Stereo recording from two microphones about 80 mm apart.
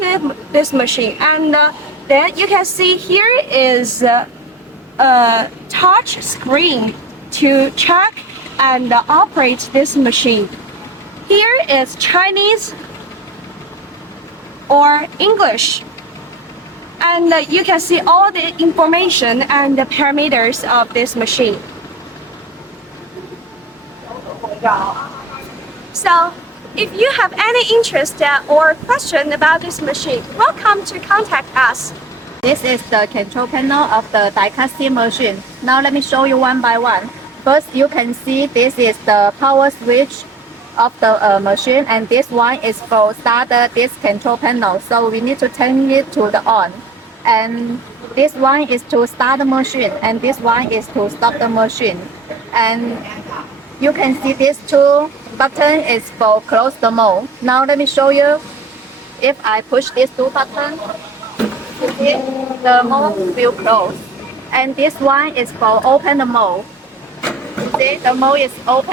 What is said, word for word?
this machine, and uh, then you can see here is uh, a touch screen to check and uh, operate this machine. Here is Chinese or English, and uh, you can see all the information and the parameters of this machine. So if you have any interest or question about this machine, welcome to contact us. This is the control panel of the die casting machine. Now let me show you one by one. First, you can see this is the power switch of the uh, machine, and this one is for start this control panel. So we need to turn it to the on. And this one is to start the machine, and this one is to stop the machine. And you can see these two buttons is for close the mold. Now let me show you. If I push these two buttons, you see the mold will close. And this one is for open the mold. You see the mold is open.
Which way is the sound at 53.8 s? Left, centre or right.
Right.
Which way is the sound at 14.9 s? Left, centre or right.
Right.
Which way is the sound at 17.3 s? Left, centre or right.
Right.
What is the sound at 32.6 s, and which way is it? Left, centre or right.
Speech, right.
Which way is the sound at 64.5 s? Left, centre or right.
Right.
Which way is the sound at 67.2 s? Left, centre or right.
Centre.